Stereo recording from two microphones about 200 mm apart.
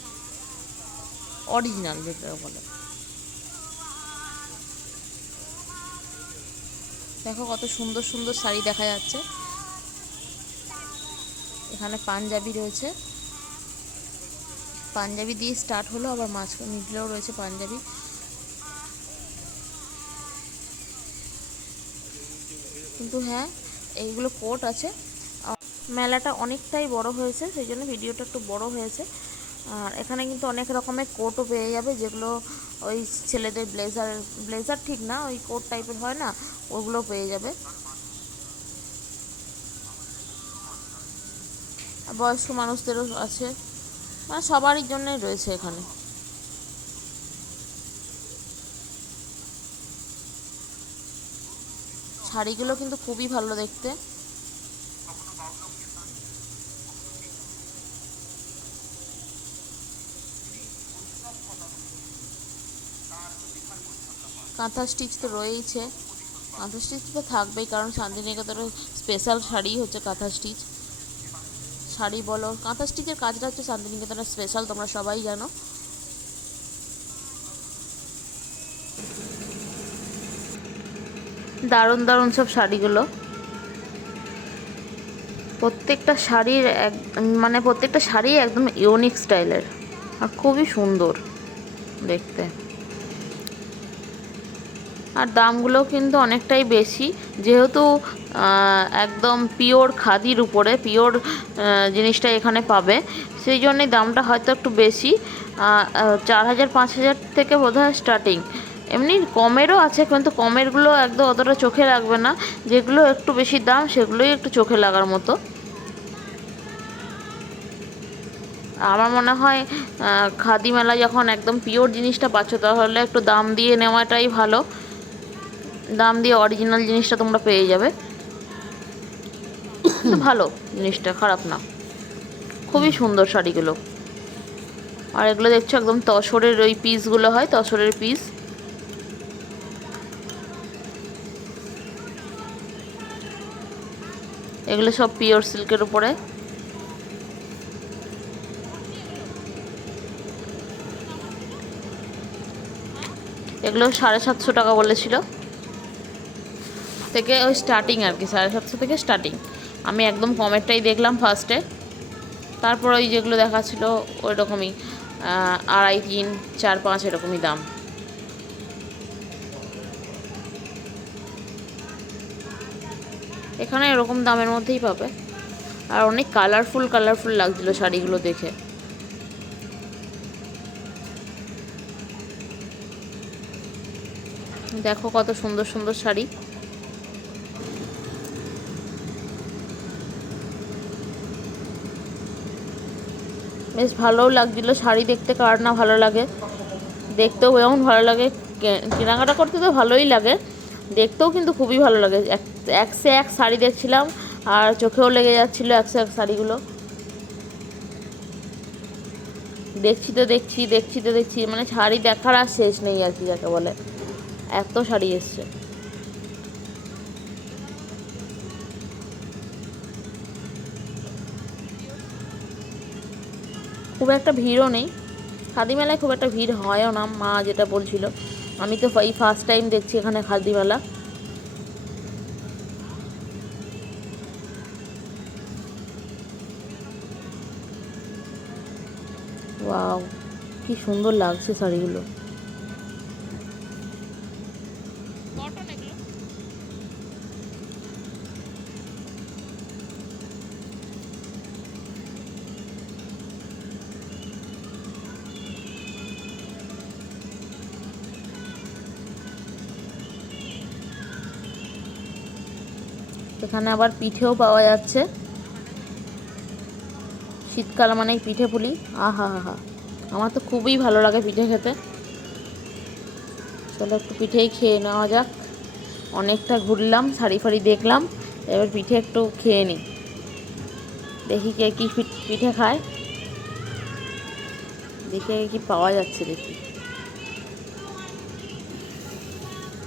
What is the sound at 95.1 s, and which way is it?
Speech, 10° left (ahead or behind).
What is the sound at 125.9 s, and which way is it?
A woman's voice, 5° left (ahead or behind).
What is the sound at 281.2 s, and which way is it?
A woman's voice, 10° left (ahead or behind).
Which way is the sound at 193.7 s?
10° left (ahead or behind).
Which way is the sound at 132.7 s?
5° left (ahead or behind).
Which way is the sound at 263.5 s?
10° left (ahead or behind).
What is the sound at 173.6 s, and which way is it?
A woman's voice, 5° left (ahead or behind).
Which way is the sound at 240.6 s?
10° left (ahead or behind).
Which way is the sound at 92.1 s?
10° left (ahead or behind).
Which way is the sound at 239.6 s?
10° left (ahead or behind).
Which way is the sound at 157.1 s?
5° left (ahead or behind).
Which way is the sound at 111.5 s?
10° left (ahead or behind).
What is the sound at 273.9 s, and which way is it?
A woman's voice, 20° left (ahead or behind).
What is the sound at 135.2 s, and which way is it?
A woman's voice, 5° left (ahead or behind).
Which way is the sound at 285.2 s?
10° left (ahead or behind).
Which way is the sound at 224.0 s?
10° left (ahead or behind).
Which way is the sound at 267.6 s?
10° left (ahead or behind).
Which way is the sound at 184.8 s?
5° left (ahead or behind).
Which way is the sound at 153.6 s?
5° left (ahead or behind).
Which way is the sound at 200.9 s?
10° left (ahead or behind).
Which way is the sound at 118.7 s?
10° left (ahead or behind).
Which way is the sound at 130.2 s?
5° left (ahead or behind).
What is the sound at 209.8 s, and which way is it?
Speech, 10° left (ahead or behind).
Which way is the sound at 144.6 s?
5° left (ahead or behind).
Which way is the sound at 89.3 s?
15° left (ahead or behind).